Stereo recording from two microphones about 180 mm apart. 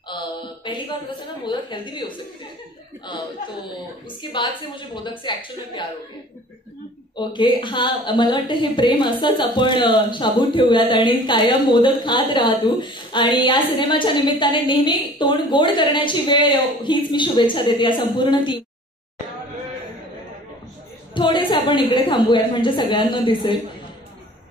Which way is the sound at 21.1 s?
25° left (ahead or behind).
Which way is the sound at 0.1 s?
25° left (ahead or behind).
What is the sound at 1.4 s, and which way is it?
A woman's voice, 25° left (ahead or behind).